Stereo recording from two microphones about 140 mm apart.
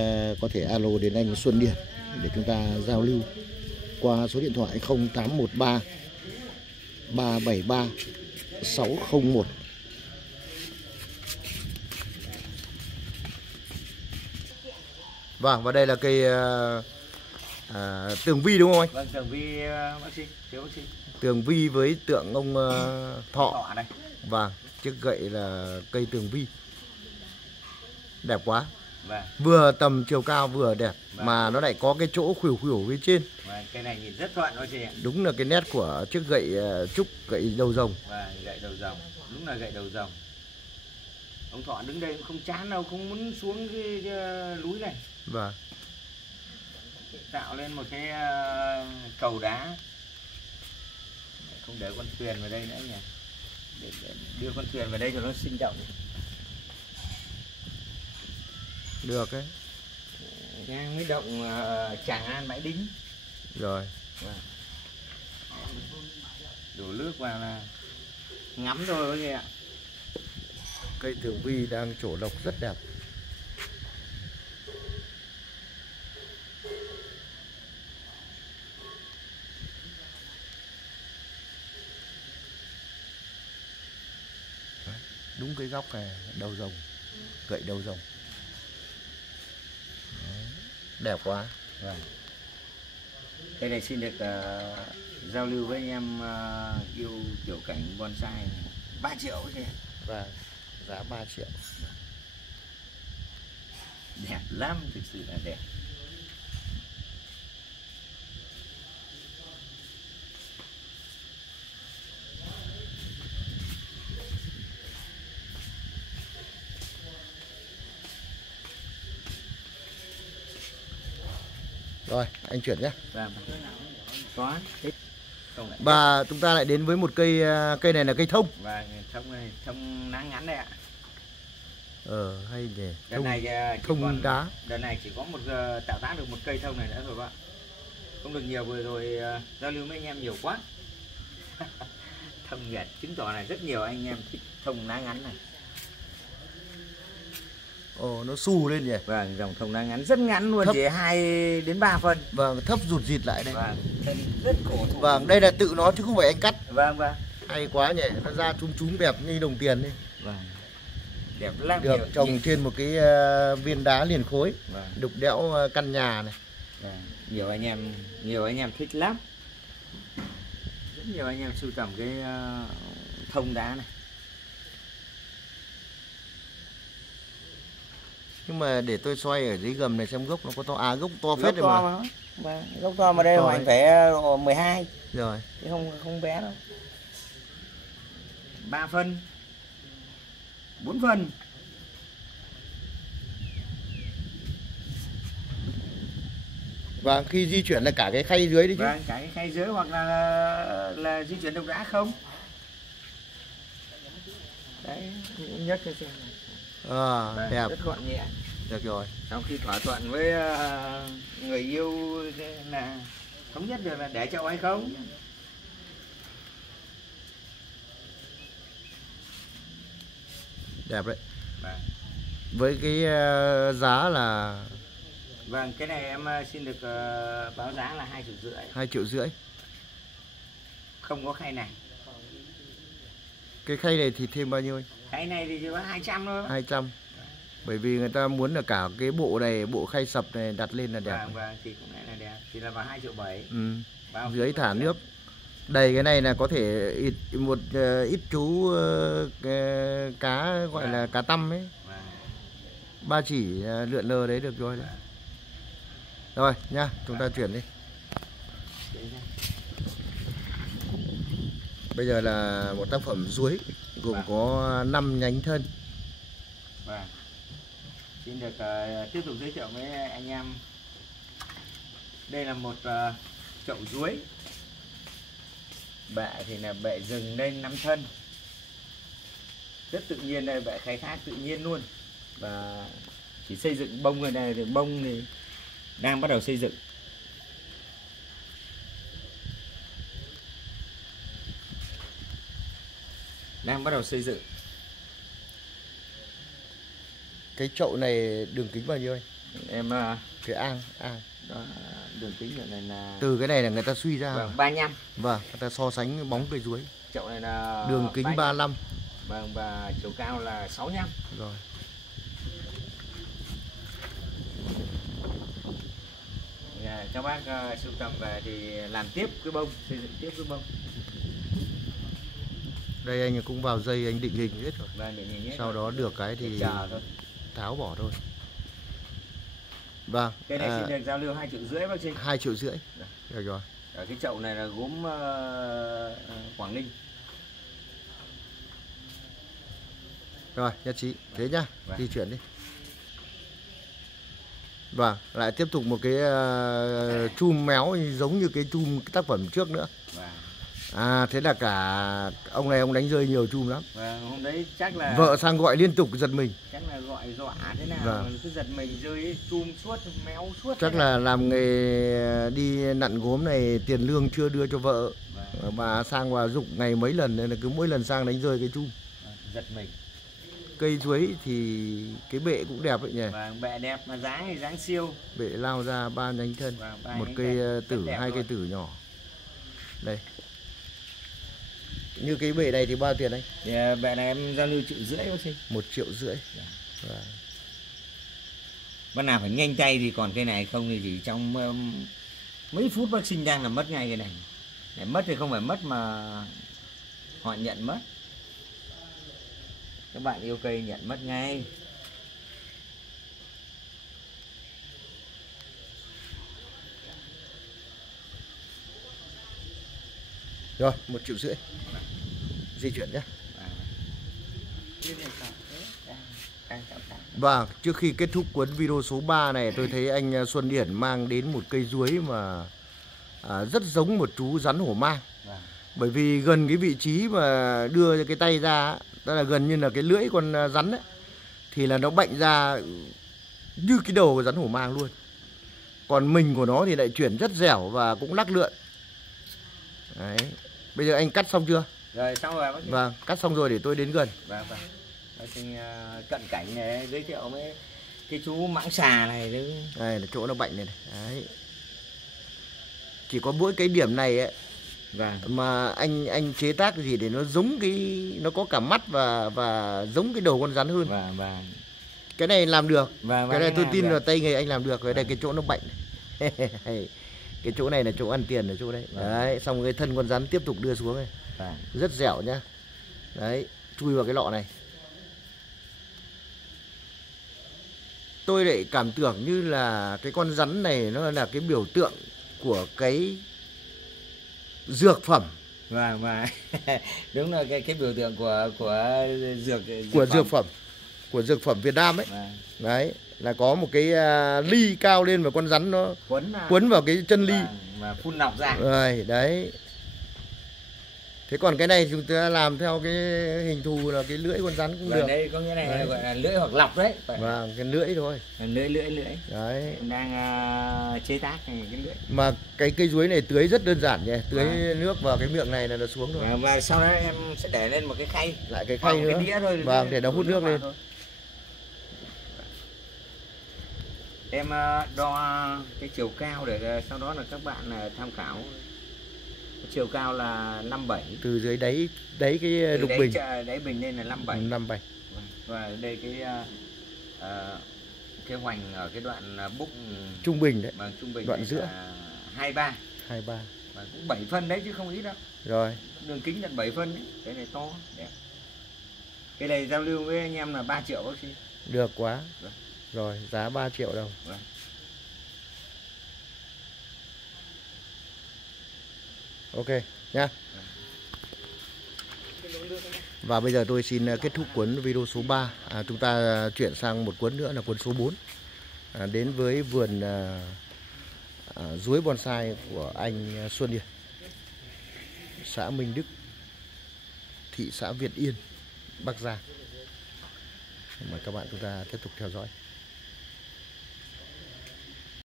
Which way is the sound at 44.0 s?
15° right (ahead or behind).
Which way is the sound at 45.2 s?
5° left (ahead or behind).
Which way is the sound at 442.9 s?
10° left (ahead or behind).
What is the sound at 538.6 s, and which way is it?
Speech, 10° right (ahead or behind).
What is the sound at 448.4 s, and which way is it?
Speech, 40° right (ahead or behind).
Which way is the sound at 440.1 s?
5° left (ahead or behind).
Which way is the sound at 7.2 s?
5° left (ahead or behind).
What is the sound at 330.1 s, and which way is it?
Speech, centre (ahead or behind).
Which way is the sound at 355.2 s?
10° left (ahead or behind).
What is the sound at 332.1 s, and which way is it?
Speech, 5° left (ahead or behind).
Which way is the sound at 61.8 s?
Centre (ahead or behind).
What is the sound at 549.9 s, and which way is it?
Speech, 20° right (ahead or behind).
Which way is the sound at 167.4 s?
50° right (ahead or behind).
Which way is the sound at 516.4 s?
55° right (ahead or behind).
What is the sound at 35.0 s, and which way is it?
Speech, 10° left (ahead or behind).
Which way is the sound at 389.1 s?
70° right (ahead or behind).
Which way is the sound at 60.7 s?
90° right.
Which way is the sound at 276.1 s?
20° right (ahead or behind).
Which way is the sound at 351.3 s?
15° left (ahead or behind).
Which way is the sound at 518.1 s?
30° right (ahead or behind).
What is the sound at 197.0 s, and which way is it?
Speech, 10° left (ahead or behind).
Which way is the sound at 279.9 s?
10° right (ahead or behind).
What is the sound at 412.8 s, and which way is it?
Speech, 5° left (ahead or behind).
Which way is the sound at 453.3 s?
10° left (ahead or behind).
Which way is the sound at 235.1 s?
5° right (ahead or behind).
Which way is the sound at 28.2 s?
10° left (ahead or behind).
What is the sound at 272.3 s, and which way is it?
Speech, 15° right (ahead or behind).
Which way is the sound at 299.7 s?
20° right (ahead or behind).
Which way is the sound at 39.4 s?
10° right (ahead or behind).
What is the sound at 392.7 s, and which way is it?
Speech, 40° right (ahead or behind).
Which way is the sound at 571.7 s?
5° left (ahead or behind).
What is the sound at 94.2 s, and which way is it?
Insect, 25° right (ahead or behind).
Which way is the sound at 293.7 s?
35° right (ahead or behind).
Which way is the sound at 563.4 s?
Centre (ahead or behind).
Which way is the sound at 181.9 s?
45° right (ahead or behind).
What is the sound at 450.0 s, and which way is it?
Speech, centre (ahead or behind).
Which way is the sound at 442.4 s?
15° right (ahead or behind).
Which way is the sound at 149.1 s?
20° right (ahead or behind).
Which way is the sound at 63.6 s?
5° left (ahead or behind).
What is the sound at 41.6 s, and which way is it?
Speech, 15° right (ahead or behind).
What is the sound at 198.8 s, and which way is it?
Speech, 10° right (ahead or behind).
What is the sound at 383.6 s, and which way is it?
A man's voice, 65° right (ahead or behind).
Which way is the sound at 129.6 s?
10° right (ahead or behind).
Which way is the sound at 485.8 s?
80° right.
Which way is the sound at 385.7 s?
10° left (ahead or behind).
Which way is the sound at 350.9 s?
15° left (ahead or behind).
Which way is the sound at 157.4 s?
5° left (ahead or behind).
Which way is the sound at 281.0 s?
10° right (ahead or behind).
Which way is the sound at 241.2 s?
5° right (ahead or behind).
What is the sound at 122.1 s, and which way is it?
Speech, 5° left (ahead or behind).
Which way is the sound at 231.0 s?
5° right (ahead or behind).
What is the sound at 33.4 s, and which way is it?
Speech, 10° right (ahead or behind).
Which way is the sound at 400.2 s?
25° right (ahead or behind).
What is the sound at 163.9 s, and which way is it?
Speech, 5° left (ahead or behind).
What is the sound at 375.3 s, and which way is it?
Speech, 10° left (ahead or behind).